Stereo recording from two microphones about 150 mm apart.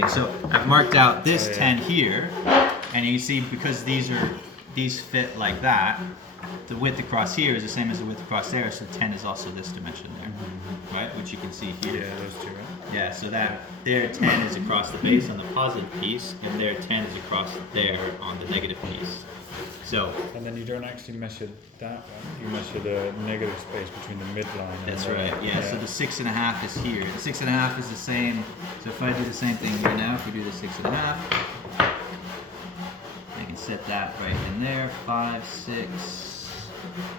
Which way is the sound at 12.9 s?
65° right (ahead or behind).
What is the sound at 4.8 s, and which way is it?
Speech, 60° right (ahead or behind).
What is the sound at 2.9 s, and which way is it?
Speech, 65° right (ahead or behind).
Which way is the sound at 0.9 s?
45° right (ahead or behind).